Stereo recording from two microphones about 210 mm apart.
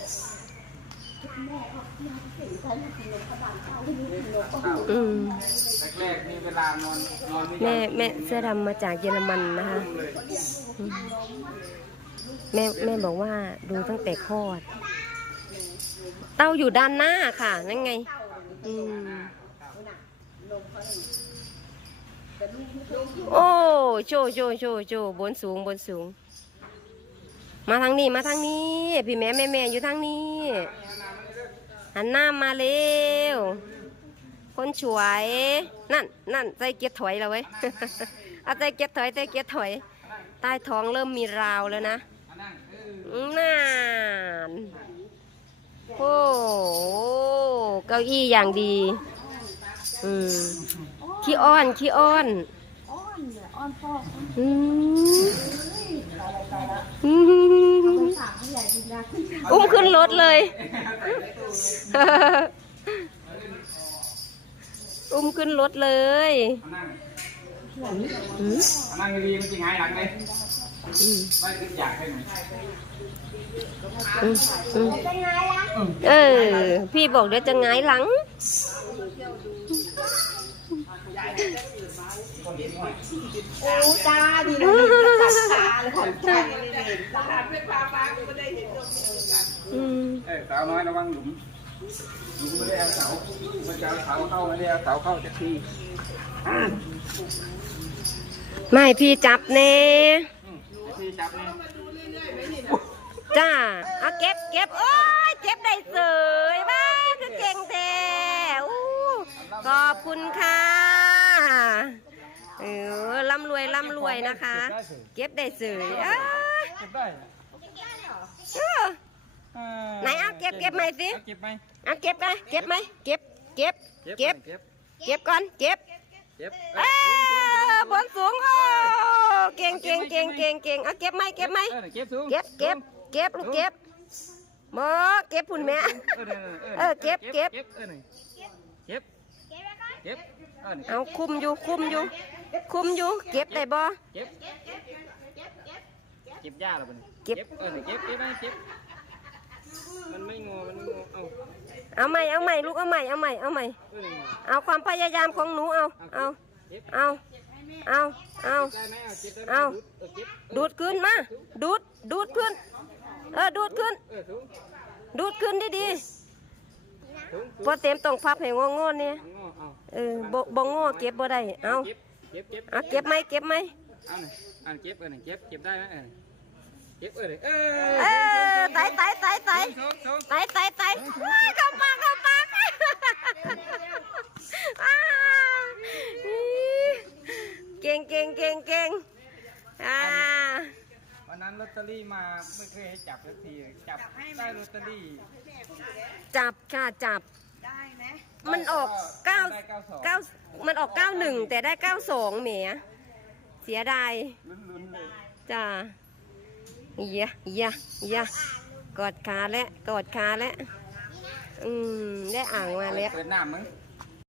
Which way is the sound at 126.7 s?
5° right (ahead or behind).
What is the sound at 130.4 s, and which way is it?
A woman's voice, 5° right (ahead or behind).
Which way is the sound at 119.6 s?
20° right (ahead or behind).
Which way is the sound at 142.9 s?
5° right (ahead or behind).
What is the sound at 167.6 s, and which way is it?
Speech, 10° right (ahead or behind).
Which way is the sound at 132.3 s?
5° right (ahead or behind).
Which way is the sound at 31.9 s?
5° right (ahead or behind).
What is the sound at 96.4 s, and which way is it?
Speech, 20° right (ahead or behind).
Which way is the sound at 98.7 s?
5° right (ahead or behind).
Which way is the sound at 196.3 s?
10° right (ahead or behind).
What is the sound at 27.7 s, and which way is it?
Speech, 5° right (ahead or behind).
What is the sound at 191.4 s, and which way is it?
Speech, 35° right (ahead or behind).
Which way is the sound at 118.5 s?
5° right (ahead or behind).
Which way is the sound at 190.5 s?
10° right (ahead or behind).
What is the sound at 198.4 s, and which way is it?
Speech, 10° right (ahead or behind).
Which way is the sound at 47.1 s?
20° left (ahead or behind).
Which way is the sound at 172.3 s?
25° right (ahead or behind).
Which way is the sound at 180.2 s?
5° right (ahead or behind).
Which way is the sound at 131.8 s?
25° right (ahead or behind).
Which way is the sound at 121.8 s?
5° right (ahead or behind).